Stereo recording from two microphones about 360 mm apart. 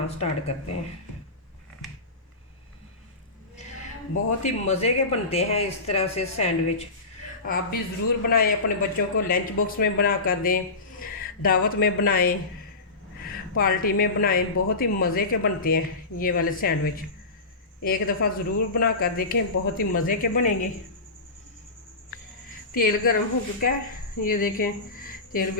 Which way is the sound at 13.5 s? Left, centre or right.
Left.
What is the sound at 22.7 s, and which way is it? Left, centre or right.
Speech, left.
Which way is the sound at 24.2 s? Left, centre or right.
Left.